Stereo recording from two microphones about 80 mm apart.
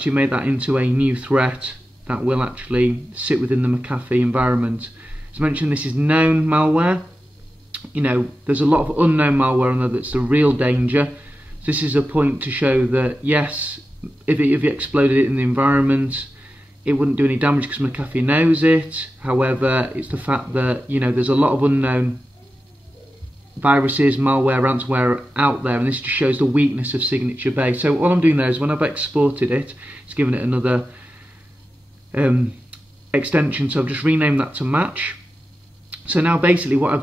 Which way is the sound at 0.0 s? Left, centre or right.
Centre.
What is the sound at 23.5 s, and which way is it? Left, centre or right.
Speech, right.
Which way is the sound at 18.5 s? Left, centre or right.
Centre.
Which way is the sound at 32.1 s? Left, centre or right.
Centre.